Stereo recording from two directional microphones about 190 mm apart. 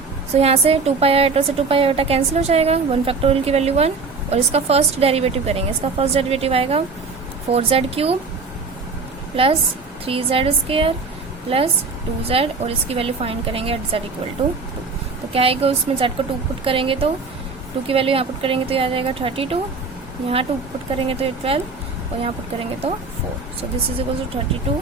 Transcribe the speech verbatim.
सो so, यहाँ से to pi iota से टू पाई आयोटा कैंसिल हो जाएगा, वन फैक्टोरियल की वैल्यू वन, और इसका फर्स्ट डेरिवेटिव करेंगे, इसका फर्स्ट डेरिवेटिव आएगा four Z cube plus three Z square plus two Z, और इसकी वैल्यू फाइंड करेंगे eight Z equal to to. तो क्या आएगा, उसमें जेड को टू पुट करेंगे तो टू की वैल्यू यहाँ पुट करेंगे तो ये आ जाएगा थर्टी टू, यहाँ टू पुट करेंगे तो ट्वेल्व, और यहाँ पुट करेंगे तो four. So this is equal to thirty two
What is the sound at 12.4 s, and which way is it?
A woman's voice, 30° right (ahead or behind).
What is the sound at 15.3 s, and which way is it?
A woman's voice, 30° right (ahead or behind).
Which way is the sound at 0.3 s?
30° right (ahead or behind).